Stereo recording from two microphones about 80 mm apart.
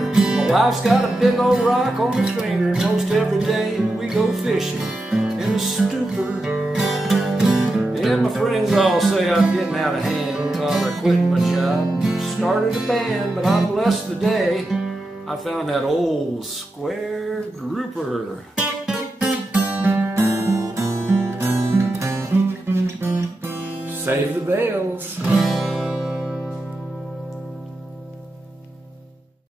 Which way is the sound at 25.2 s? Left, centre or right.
Centre.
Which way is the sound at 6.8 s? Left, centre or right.
Centre.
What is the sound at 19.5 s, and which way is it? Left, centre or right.
Music, right.